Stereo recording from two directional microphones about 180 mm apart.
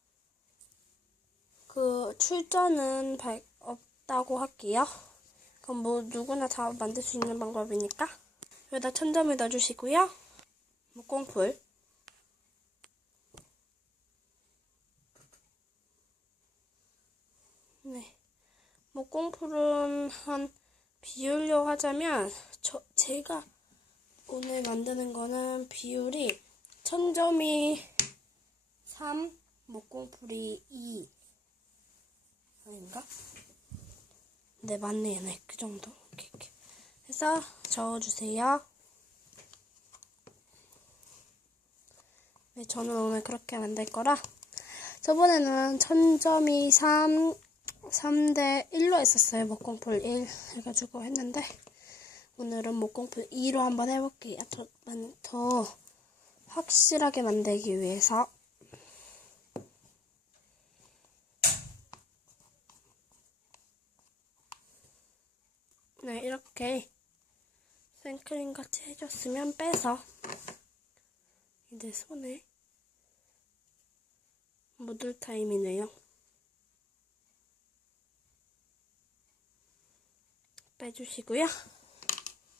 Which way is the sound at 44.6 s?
15° left (ahead or behind).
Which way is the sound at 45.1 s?
15° left (ahead or behind).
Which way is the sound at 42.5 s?
5° left (ahead or behind).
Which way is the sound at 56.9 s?
15° left (ahead or behind).